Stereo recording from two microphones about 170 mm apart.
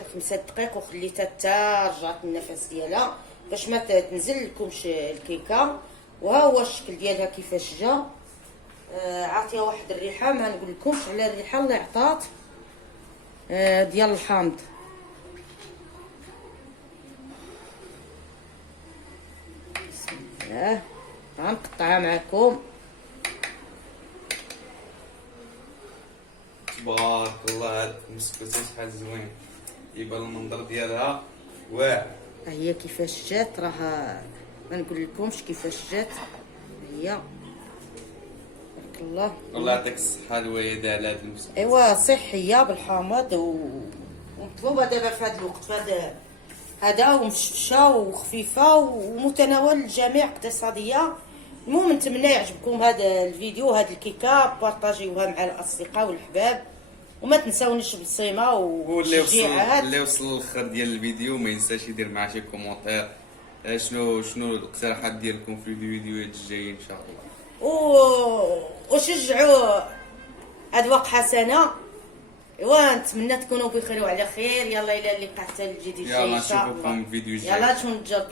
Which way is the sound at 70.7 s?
40° left (ahead or behind).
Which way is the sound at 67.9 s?
40° left (ahead or behind).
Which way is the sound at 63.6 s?
55° left (ahead or behind).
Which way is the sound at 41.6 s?
55° left (ahead or behind).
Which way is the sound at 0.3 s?
50° left (ahead or behind).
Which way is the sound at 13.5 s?
70° left (ahead or behind).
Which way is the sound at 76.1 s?
50° left (ahead or behind).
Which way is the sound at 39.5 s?
30° left (ahead or behind).